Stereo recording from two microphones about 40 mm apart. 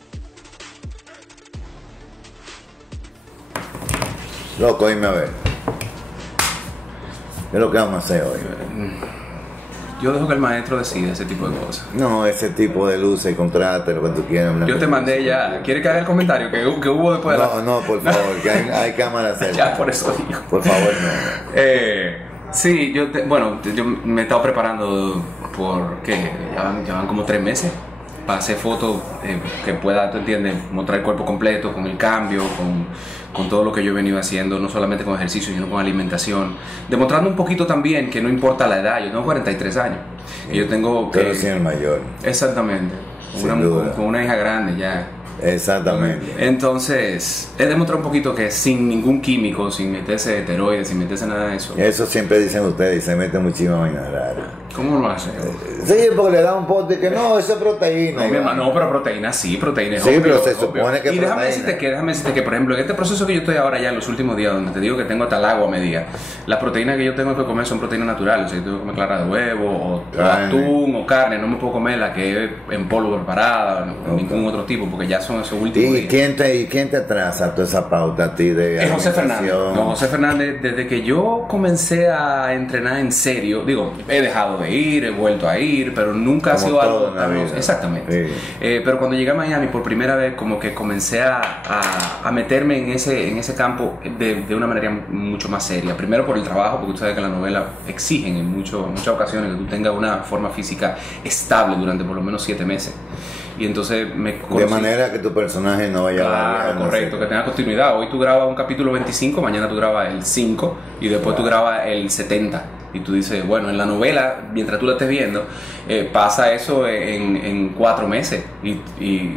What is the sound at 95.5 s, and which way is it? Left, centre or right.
Speech, centre.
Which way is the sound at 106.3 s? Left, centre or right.
Centre.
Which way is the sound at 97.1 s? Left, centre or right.
Centre.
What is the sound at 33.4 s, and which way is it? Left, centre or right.
A man's voice, centre.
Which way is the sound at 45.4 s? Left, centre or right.
Right.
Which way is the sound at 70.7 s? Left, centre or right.
Centre.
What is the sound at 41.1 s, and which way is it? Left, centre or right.
A man's voice, right.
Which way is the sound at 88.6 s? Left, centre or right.
Centre.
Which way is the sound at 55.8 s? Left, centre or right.
Right.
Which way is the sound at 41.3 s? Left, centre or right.
Right.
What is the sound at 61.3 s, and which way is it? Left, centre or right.
Mantra, right.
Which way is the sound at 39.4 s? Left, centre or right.
Right.